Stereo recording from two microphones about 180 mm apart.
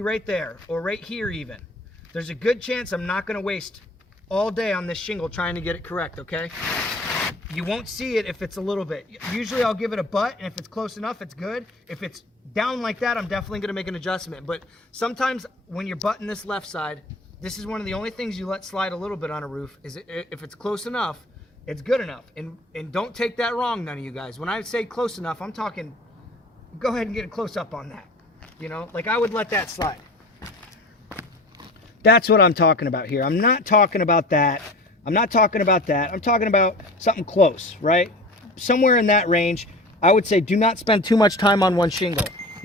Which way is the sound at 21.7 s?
Centre (ahead or behind).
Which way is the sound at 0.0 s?
5° left (ahead or behind).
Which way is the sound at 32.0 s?
65° left (ahead or behind).